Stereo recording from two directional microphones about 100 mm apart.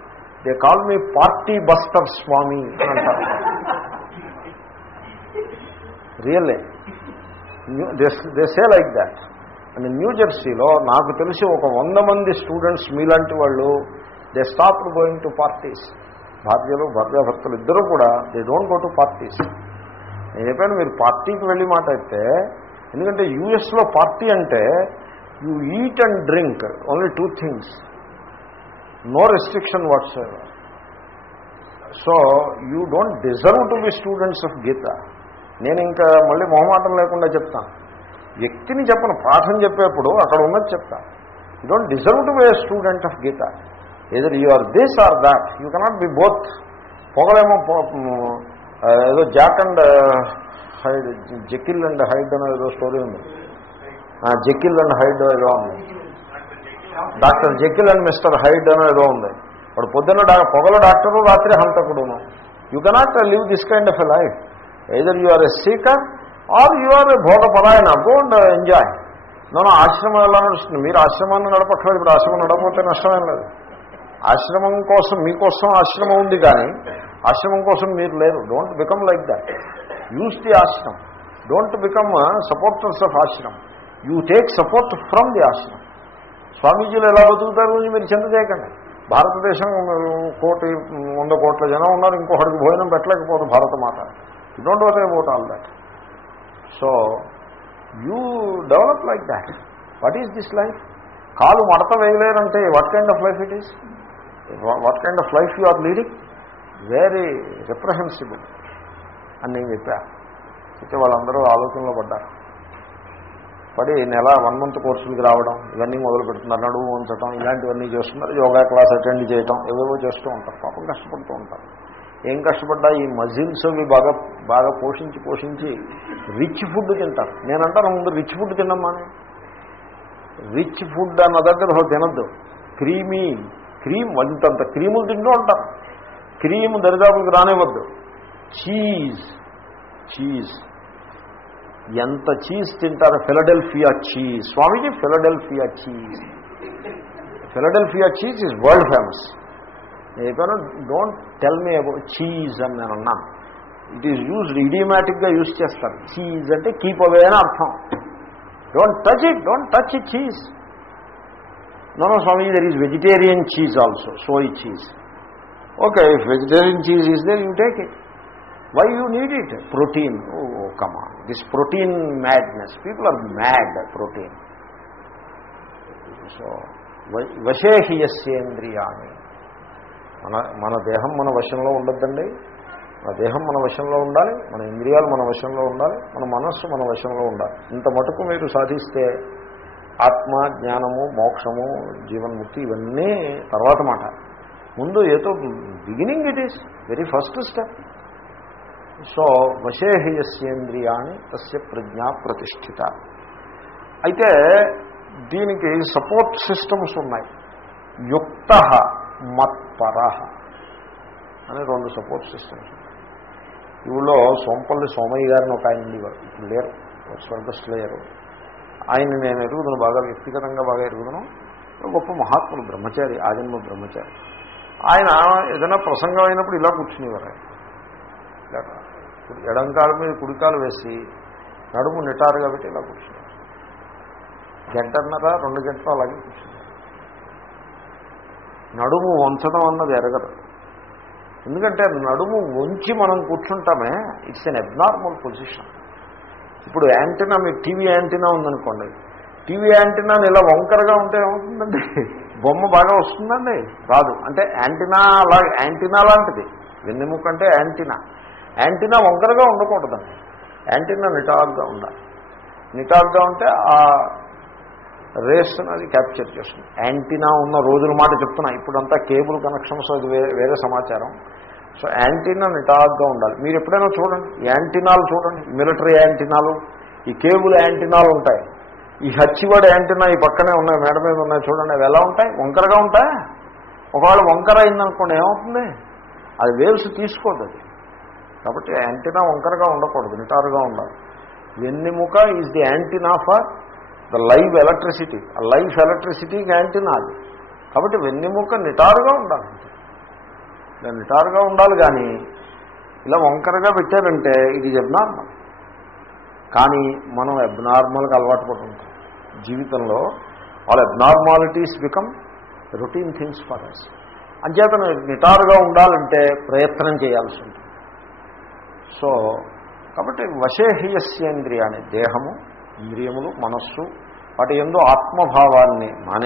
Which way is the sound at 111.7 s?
50° right (ahead or behind).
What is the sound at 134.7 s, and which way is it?
Speech, 30° right (ahead or behind).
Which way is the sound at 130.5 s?
30° right (ahead or behind).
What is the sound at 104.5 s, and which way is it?
A man's voice, 30° right (ahead or behind).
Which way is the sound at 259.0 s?
25° right (ahead or behind).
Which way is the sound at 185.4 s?
40° right (ahead or behind).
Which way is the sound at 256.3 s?
25° right (ahead or behind).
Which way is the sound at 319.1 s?
30° right (ahead or behind).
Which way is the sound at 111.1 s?
35° right (ahead or behind).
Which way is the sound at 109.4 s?
30° right (ahead or behind).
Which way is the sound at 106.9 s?
30° right (ahead or behind).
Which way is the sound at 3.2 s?
30° right (ahead or behind).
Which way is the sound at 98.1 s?
30° right (ahead or behind).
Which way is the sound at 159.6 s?
30° right (ahead or behind).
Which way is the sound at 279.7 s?
25° right (ahead or behind).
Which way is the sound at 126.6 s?
40° right (ahead or behind).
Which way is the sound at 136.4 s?
30° right (ahead or behind).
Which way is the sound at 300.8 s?
30° right (ahead or behind).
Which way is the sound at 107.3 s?
45° right (ahead or behind).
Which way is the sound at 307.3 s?
30° right (ahead or behind).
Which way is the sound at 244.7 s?
40° right (ahead or behind).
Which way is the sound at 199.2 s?
35° right (ahead or behind).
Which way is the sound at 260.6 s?
30° right (ahead or behind).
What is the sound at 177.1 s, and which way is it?
A man's voice, 30° right (ahead or behind).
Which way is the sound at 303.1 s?
30° right (ahead or behind).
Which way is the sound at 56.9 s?
30° right (ahead or behind).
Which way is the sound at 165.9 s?
25° right (ahead or behind).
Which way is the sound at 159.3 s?
40° right (ahead or behind).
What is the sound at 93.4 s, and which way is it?
A man's voice, 30° right (ahead or behind).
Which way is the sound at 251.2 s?
35° right (ahead or behind).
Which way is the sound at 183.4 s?
30° right (ahead or behind).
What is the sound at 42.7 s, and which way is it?
A man's voice, 35° right (ahead or behind).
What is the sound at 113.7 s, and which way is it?
A man's voice, 25° right (ahead or behind).